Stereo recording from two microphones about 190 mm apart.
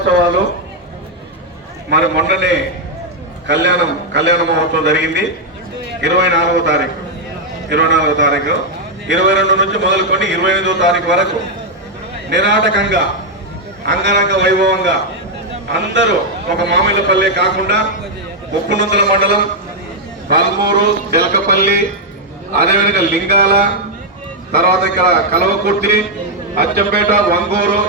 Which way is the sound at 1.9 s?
65° right (ahead or behind).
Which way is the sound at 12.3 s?
70° right (ahead or behind).